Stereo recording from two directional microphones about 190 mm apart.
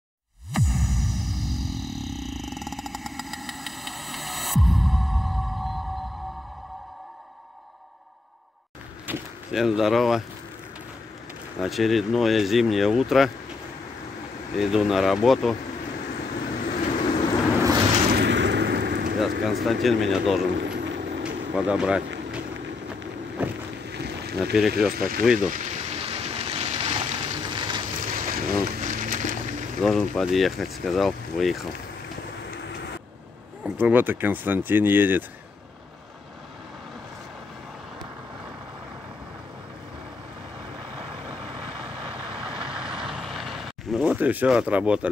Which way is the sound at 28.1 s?
50° right (ahead or behind).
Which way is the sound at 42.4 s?
5° right (ahead or behind).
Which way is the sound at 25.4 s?
40° right (ahead or behind).